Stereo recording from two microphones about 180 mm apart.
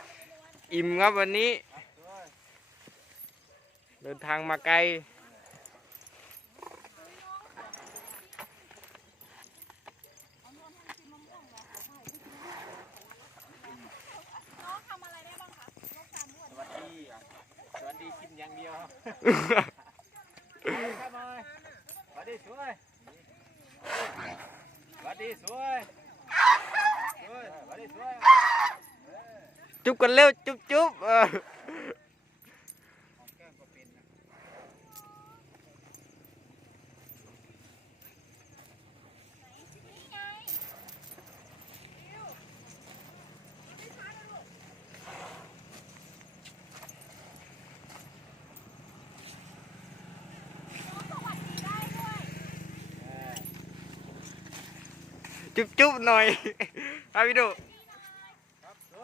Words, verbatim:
อิ่มครับวันนี้เดินทางมาไกลกินอย่างเดียวครับมาสวัสดีสวยสวัสดีสวยสวัสดีสวยจุ๊บกันเร็วจุ๊บจุ๊บจุ๊บจุ๊บหน่อยเอาวิดีโอ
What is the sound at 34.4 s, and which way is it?
Vehicle, 20° right (ahead or behind).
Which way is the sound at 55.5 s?
Centre (ahead or behind).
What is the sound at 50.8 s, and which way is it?
Vehicle, 40° right (ahead or behind).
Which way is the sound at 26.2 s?
Centre (ahead or behind).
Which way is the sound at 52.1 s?
55° left (ahead or behind).